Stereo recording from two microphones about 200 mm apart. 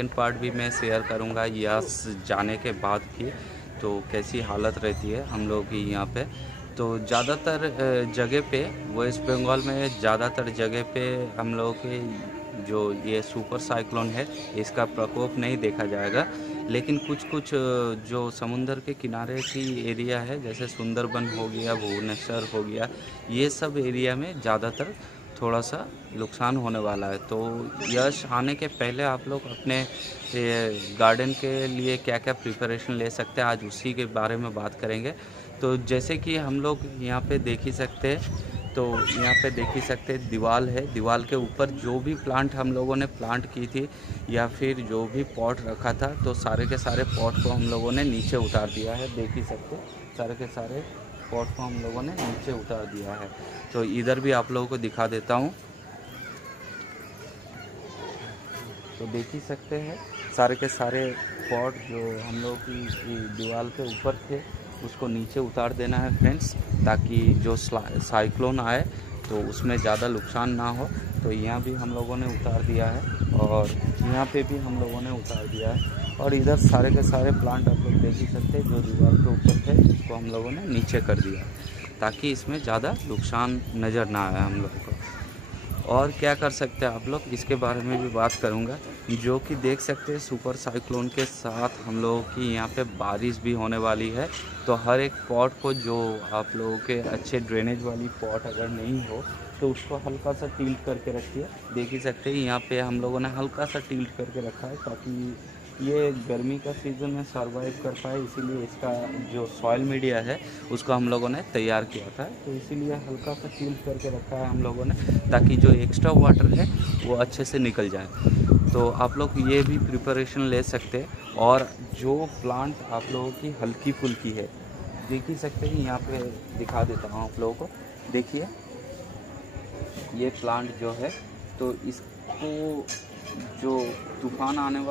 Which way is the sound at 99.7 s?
5° left (ahead or behind).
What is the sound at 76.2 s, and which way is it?
Speech, 15° left (ahead or behind).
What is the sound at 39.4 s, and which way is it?
Speech, 5° left (ahead or behind).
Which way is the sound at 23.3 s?
Centre (ahead or behind).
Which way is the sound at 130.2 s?
15° left (ahead or behind).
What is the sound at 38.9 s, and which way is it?
Speech, 25° left (ahead or behind).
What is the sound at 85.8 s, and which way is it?
Speech, 5° left (ahead or behind).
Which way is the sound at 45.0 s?
Centre (ahead or behind).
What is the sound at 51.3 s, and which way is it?
Speech, centre (ahead or behind).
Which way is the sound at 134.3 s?
15° left (ahead or behind).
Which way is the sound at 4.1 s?
5° left (ahead or behind).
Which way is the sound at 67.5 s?
5° left (ahead or behind).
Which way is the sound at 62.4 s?
25° left (ahead or behind).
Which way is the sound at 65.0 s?
5° left (ahead or behind).